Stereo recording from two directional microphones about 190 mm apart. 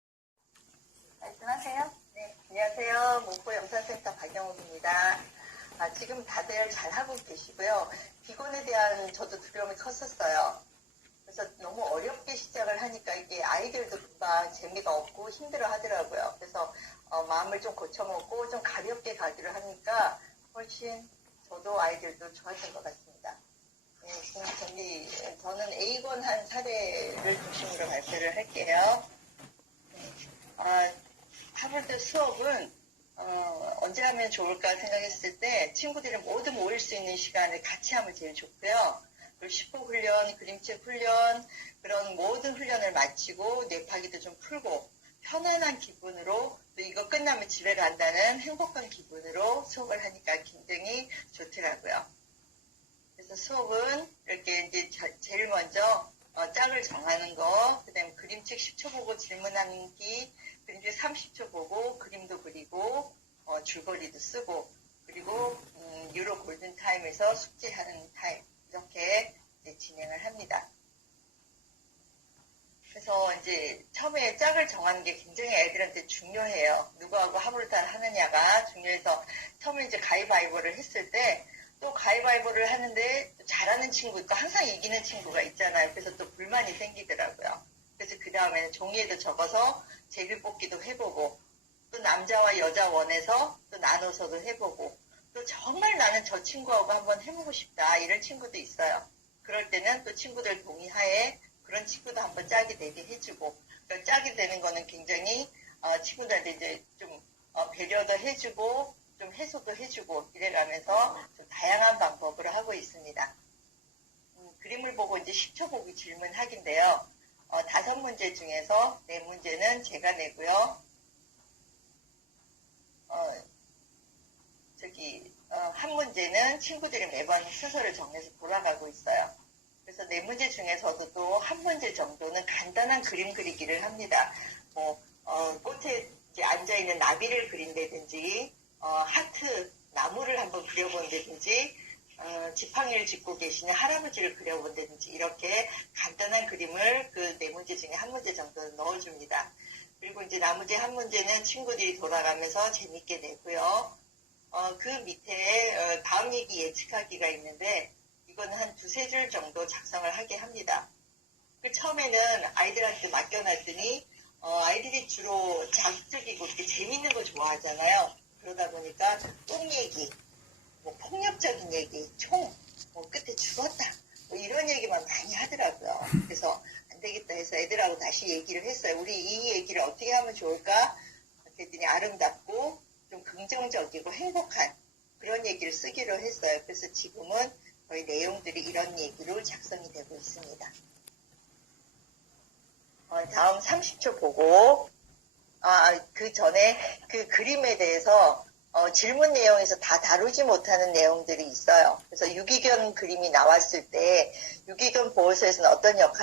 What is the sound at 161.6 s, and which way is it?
A woman's voice, 40° right (ahead or behind).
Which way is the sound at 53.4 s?
55° right (ahead or behind).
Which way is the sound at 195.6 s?
50° right (ahead or behind).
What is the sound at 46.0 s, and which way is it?
A woman's voice, 55° right (ahead or behind).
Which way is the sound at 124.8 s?
45° right (ahead or behind).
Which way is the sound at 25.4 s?
20° right (ahead or behind).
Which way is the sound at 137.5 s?
40° right (ahead or behind).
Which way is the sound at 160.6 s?
45° right (ahead or behind).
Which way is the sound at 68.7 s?
50° right (ahead or behind).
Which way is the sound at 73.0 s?
50° right (ahead or behind).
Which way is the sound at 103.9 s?
45° right (ahead or behind).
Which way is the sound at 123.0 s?
45° right (ahead or behind).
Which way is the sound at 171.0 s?
45° right (ahead or behind).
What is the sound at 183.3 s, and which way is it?
A woman's voice, 50° right (ahead or behind).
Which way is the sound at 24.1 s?
20° right (ahead or behind).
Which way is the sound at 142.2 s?
40° right (ahead or behind).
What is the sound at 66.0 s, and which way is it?
A woman's voice, 45° right (ahead or behind).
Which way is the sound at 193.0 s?
40° right (ahead or behind).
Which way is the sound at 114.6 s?
45° right (ahead or behind).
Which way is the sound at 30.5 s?
50° right (ahead or behind).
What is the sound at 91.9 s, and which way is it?
Speech, 50° right (ahead or behind).